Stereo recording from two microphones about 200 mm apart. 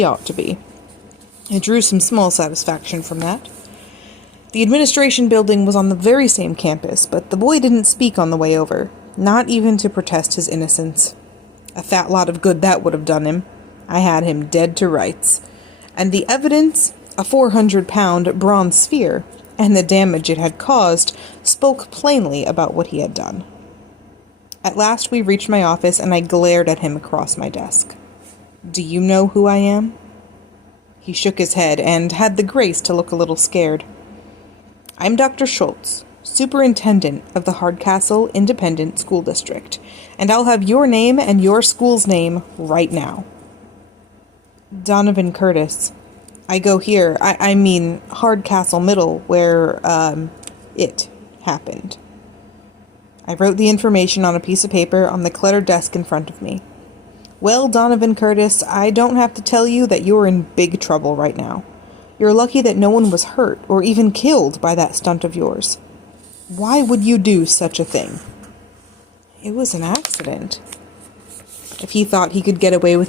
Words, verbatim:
he ought to be. It drew some small satisfaction from that. The administration building was on the very same campus, but the boy didn't speak on the way over, not even to protest his innocence. A fat lot of good that would have done him. I had him dead to rights. And the evidence, a four hundred pound bronze sphere, and the damage it had caused, spoke plainly about what he had done. At last we reached my office, and I glared at him across my desk. "Do you know who I am?" He shook his head, and had the grace to look a little scared. "I'm Doctor Schultz, superintendent of the Hardcastle Independent School District, and I'll have your name and your school's name right now." "Donovan Curtis. I go here, I, I mean Hardcastle Middle, where, um, it happened." I wrote the information on a piece of paper on the cluttered desk in front of me. "Well, Donovan Curtis, I don't have to tell you that you're in big trouble right now. You're lucky that no one was hurt or even killed by that stunt of yours. Why would you do such a thing?" "It was an accident." If he thought he could get away with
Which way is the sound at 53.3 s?
30° left (ahead or behind).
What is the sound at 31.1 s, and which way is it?
Speech, 30° left (ahead or behind).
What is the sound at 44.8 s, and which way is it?
A woman's voice, 30° left (ahead or behind).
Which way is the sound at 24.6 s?
30° left (ahead or behind).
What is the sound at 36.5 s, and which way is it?
A woman's voice, 30° left (ahead or behind).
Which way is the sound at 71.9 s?
25° left (ahead or behind).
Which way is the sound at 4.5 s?
30° left (ahead or behind).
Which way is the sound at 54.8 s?
30° left (ahead or behind).